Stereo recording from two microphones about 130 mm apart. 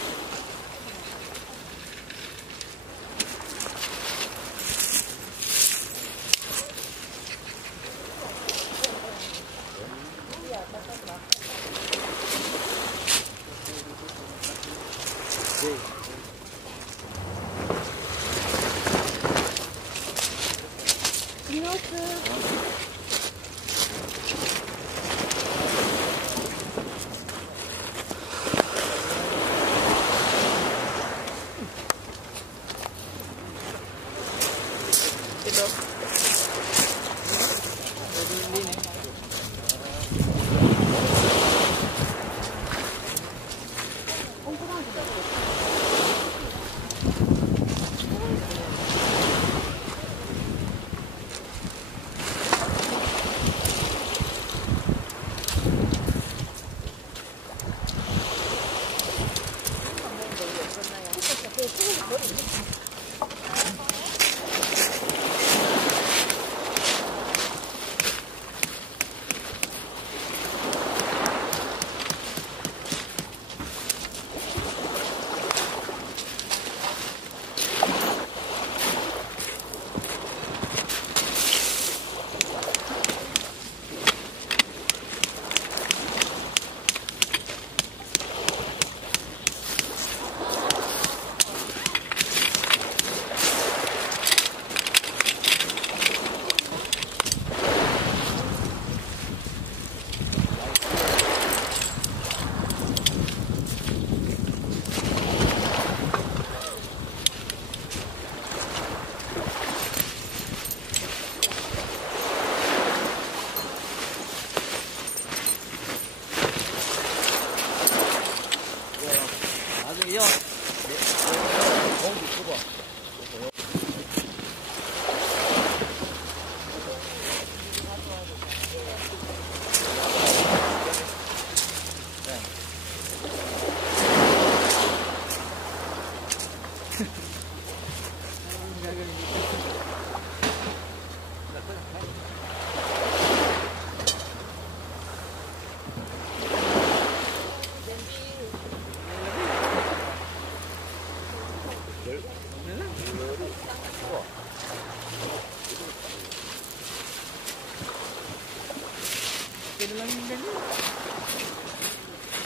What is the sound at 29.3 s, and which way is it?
Waves, 30° left (ahead or behind).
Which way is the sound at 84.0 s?
5° left (ahead or behind).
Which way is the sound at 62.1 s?
15° left (ahead or behind).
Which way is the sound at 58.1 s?
40° left (ahead or behind).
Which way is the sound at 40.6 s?
35° left (ahead or behind).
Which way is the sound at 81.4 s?
Centre (ahead or behind).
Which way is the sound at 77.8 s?
40° left (ahead or behind).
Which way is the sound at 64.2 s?
25° right (ahead or behind).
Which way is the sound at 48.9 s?
35° left (ahead or behind).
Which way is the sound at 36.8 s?
20° left (ahead or behind).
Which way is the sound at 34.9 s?
30° right (ahead or behind).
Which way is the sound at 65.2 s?
40° left (ahead or behind).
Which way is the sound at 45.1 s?
35° left (ahead or behind).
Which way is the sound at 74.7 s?
35° left (ahead or behind).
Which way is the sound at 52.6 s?
35° left (ahead or behind).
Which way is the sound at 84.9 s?
5° right (ahead or behind).